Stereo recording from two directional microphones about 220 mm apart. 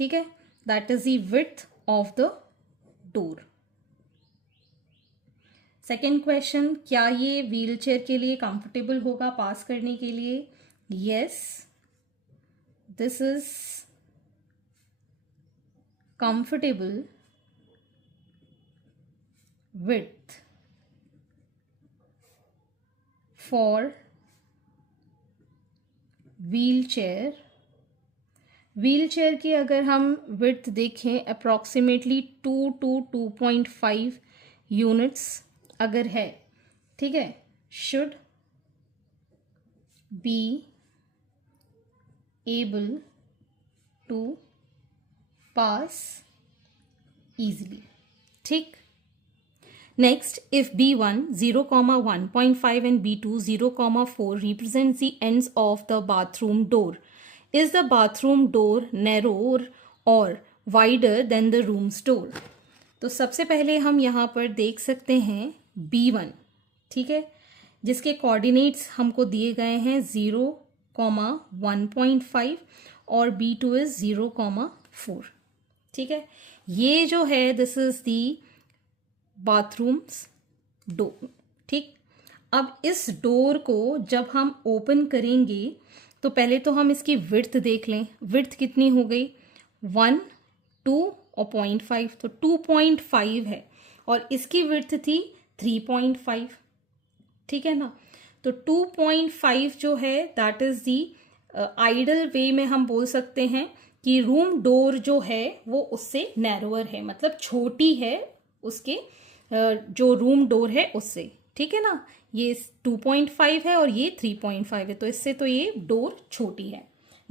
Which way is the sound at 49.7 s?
40° right (ahead or behind).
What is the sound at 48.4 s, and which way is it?
A woman's voice, 40° right (ahead or behind).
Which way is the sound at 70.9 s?
45° right (ahead or behind).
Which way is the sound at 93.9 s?
30° right (ahead or behind).